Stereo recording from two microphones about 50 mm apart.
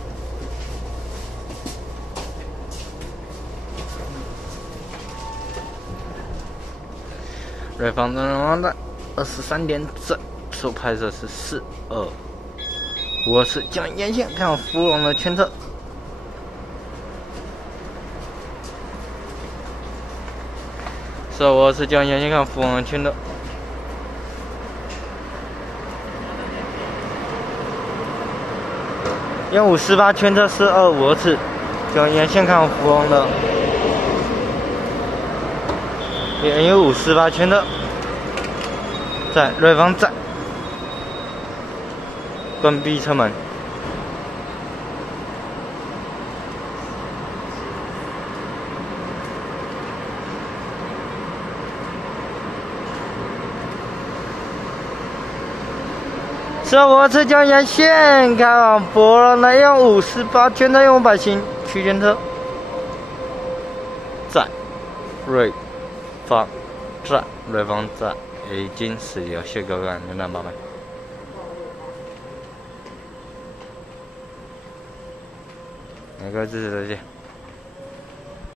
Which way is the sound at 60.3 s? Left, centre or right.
Left.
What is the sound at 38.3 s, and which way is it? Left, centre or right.
Vehicle, centre.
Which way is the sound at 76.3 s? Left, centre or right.
Centre.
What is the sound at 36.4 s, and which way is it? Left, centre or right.
Speech, centre.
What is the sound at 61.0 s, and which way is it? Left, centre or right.
Speech, centre.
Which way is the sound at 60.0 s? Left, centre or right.
Centre.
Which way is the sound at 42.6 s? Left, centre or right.
Left.